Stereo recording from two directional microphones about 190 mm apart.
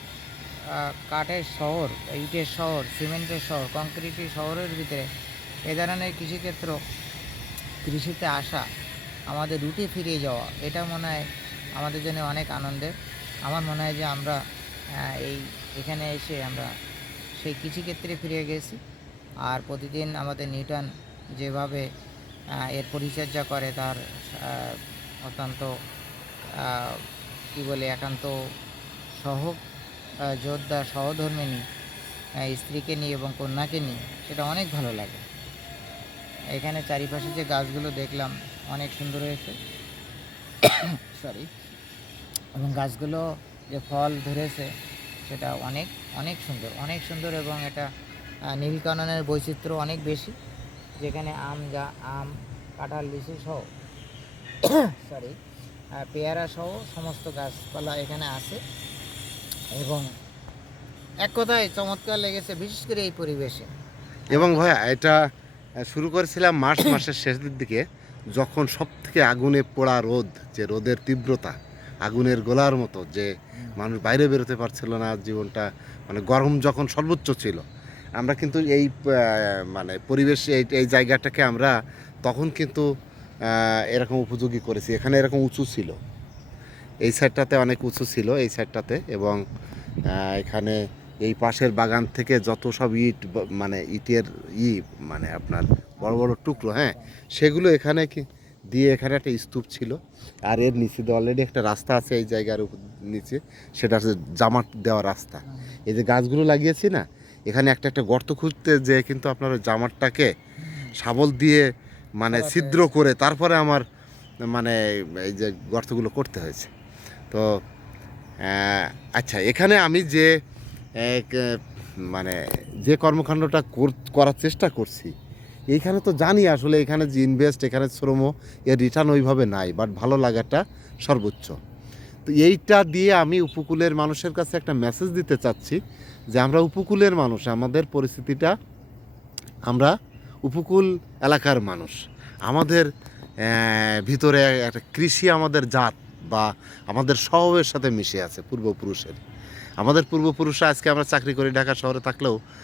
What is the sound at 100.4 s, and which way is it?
Speech, 35° right (ahead or behind).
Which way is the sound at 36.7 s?
25° right (ahead or behind).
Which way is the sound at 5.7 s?
25° right (ahead or behind).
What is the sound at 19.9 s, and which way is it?
Speech, centre (ahead or behind).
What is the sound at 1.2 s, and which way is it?
Speech, 25° right (ahead or behind).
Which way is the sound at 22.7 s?
5° right (ahead or behind).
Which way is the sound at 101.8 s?
10° right (ahead or behind).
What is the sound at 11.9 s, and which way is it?
Speech, 25° right (ahead or behind).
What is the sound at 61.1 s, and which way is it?
Speech, 30° right (ahead or behind).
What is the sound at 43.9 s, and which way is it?
Speech, 5° left (ahead or behind).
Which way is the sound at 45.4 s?
5° right (ahead or behind).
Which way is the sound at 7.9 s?
5° right (ahead or behind).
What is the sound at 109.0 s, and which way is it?
Speech, 10° right (ahead or behind).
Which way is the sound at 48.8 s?
30° right (ahead or behind).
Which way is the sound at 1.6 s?
15° right (ahead or behind).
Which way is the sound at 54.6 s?
20° right (ahead or behind).